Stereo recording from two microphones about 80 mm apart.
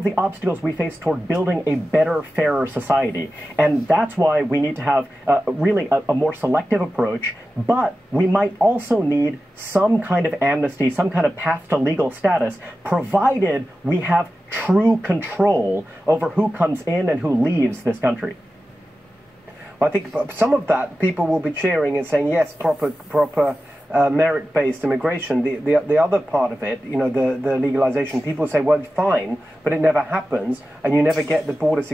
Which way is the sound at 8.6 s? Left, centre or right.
Right.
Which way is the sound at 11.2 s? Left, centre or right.
Centre.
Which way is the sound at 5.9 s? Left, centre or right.
Right.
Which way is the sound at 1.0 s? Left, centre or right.
Centre.